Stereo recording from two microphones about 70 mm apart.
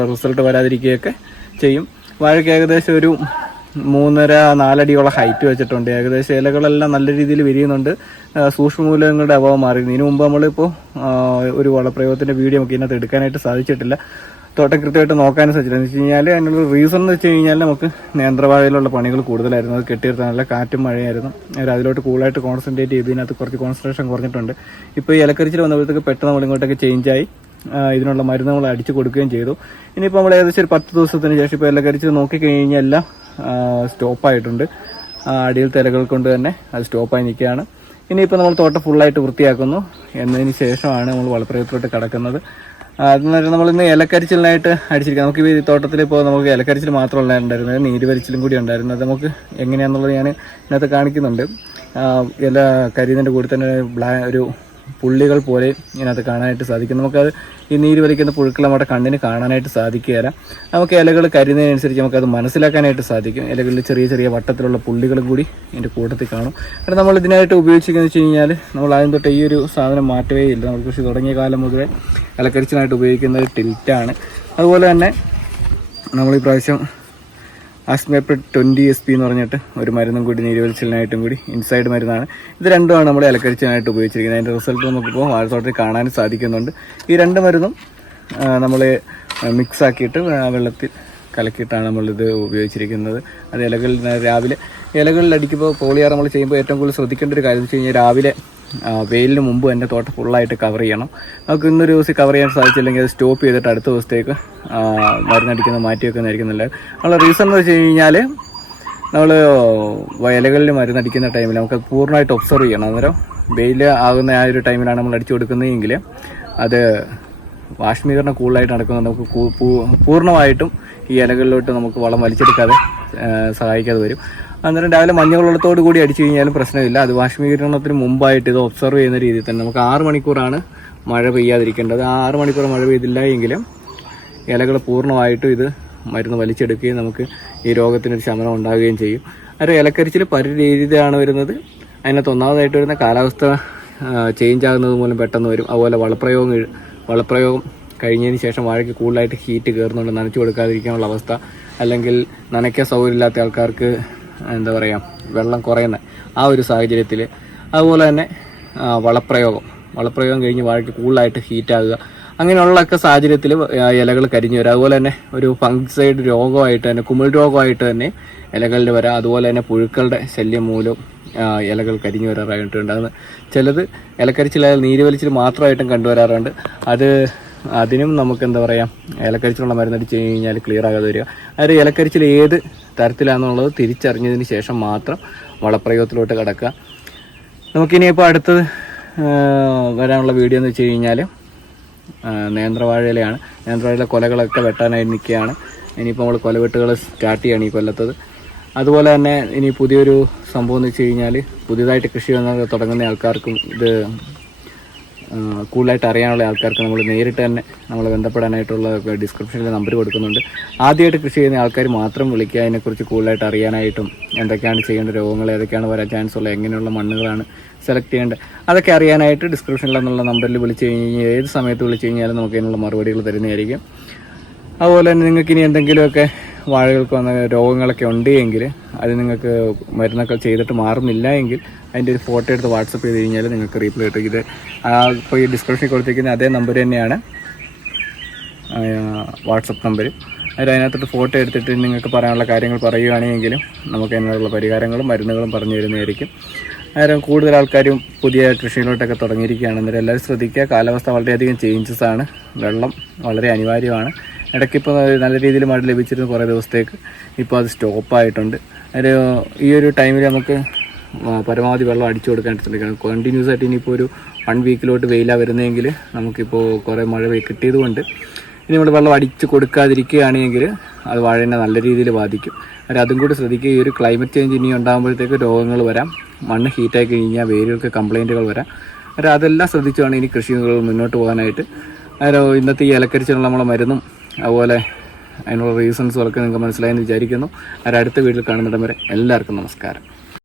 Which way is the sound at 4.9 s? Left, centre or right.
Right.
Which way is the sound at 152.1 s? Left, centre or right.
Left.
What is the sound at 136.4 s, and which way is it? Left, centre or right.
Speech, right.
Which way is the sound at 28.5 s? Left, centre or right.
Right.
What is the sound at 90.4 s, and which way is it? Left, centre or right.
Speech, right.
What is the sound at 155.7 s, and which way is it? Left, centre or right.
Speech, left.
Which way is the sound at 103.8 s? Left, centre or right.
Right.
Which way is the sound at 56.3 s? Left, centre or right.
Right.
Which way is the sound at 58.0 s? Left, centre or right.
Centre.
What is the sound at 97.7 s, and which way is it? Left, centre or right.
Speech, right.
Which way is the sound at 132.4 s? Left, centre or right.
Centre.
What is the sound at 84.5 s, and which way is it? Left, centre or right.
Speech, right.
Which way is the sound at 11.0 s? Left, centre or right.
Right.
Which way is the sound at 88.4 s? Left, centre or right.
Right.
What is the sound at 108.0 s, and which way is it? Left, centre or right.
Speech, right.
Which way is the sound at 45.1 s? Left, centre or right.
Right.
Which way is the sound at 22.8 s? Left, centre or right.
Right.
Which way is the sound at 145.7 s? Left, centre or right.
Right.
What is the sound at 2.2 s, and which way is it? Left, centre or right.
Speech, centre.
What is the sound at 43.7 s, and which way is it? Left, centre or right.
Speech, right.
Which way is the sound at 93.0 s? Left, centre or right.
Right.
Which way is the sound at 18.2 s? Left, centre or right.
Right.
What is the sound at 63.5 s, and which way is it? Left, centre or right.
Speech, right.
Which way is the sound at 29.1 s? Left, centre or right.
Right.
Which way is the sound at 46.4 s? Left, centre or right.
Centre.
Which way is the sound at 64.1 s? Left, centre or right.
Right.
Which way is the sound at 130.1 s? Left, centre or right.
Centre.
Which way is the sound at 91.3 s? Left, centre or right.
Right.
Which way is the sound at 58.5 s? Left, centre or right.
Centre.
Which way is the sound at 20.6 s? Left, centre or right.
Right.